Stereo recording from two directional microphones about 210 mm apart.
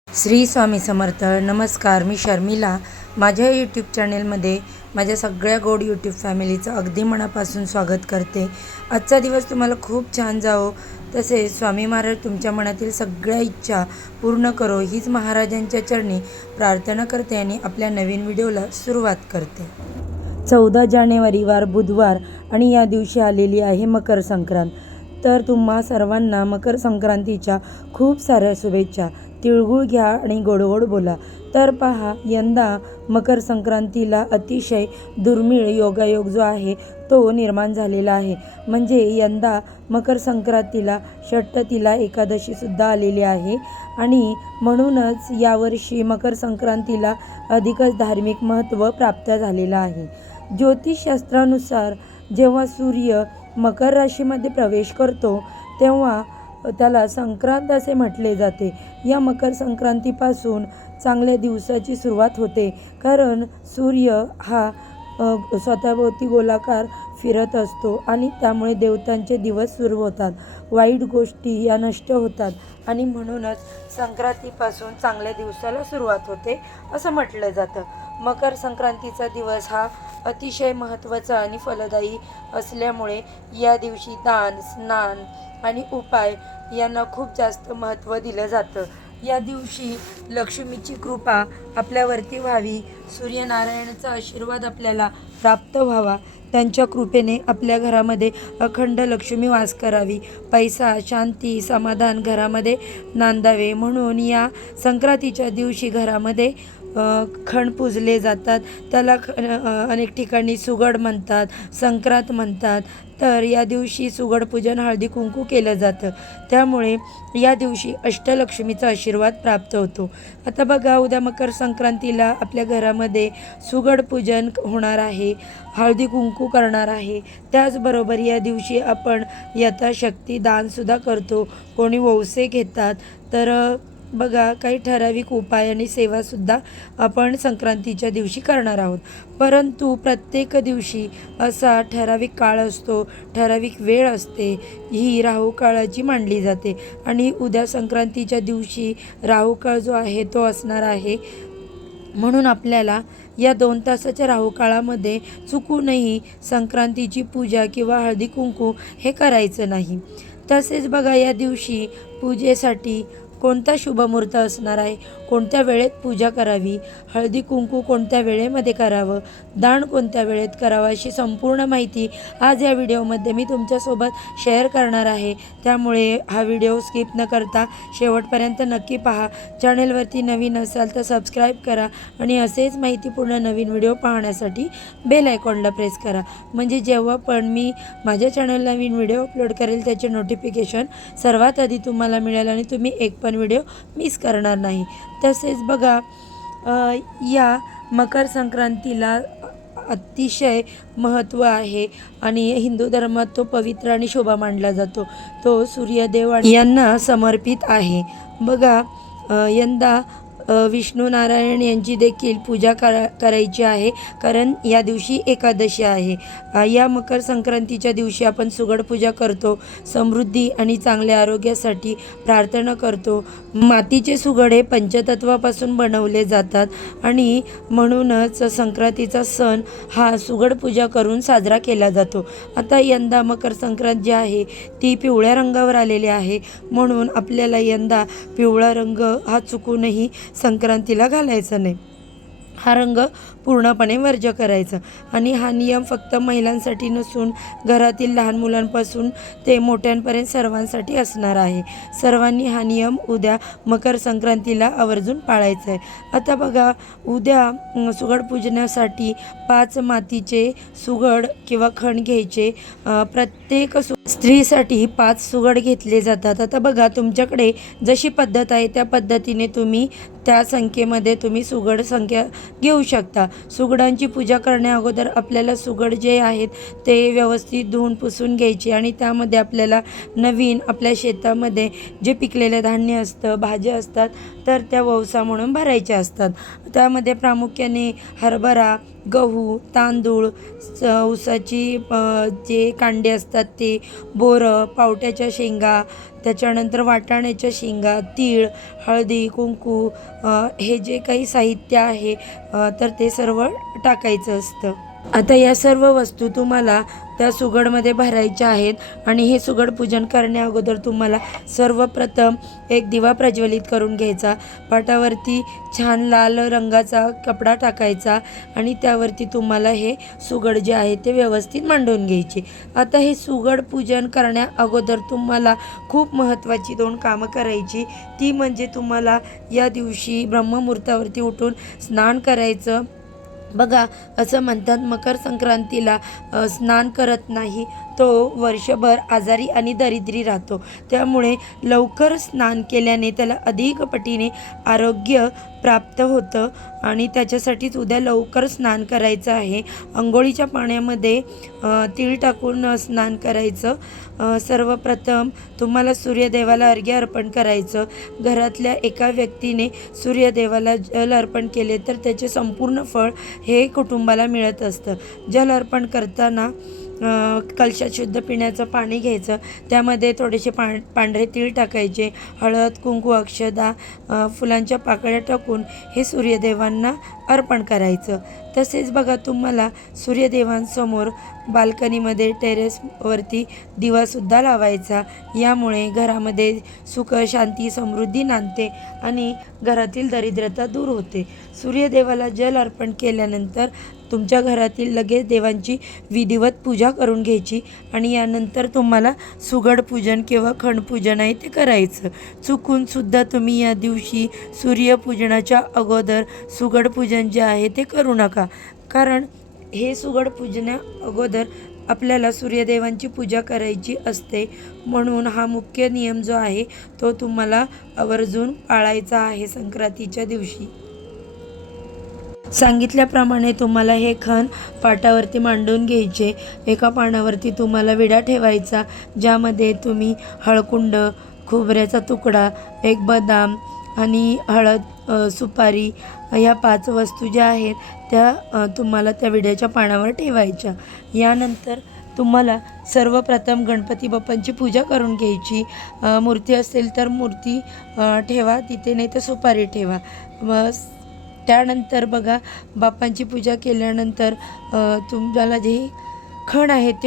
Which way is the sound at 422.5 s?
35° left (ahead or behind).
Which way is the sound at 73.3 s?
5° left (ahead or behind).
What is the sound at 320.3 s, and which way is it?
A woman's voice, 30° left (ahead or behind).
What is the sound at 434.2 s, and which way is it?
A woman's voice, 40° left (ahead or behind).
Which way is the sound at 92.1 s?
15° left (ahead or behind).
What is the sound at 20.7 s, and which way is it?
Speech, 15° left (ahead or behind).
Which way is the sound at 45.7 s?
15° left (ahead or behind).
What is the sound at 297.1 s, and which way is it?
A woman's voice, 40° left (ahead or behind).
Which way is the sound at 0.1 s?
15° left (ahead or behind).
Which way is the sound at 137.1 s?
35° left (ahead or behind).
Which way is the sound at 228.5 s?
35° left (ahead or behind).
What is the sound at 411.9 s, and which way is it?
A woman's voice, 45° left (ahead or behind).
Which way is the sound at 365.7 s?
40° left (ahead or behind).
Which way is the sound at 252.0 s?
35° left (ahead or behind).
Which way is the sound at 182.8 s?
35° left (ahead or behind).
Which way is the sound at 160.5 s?
35° left (ahead or behind).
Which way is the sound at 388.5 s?
35° left (ahead or behind).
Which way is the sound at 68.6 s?
15° left (ahead or behind).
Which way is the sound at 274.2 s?
35° left (ahead or behind).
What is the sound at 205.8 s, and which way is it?
Speech, 30° left (ahead or behind).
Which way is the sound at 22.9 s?
15° left (ahead or behind).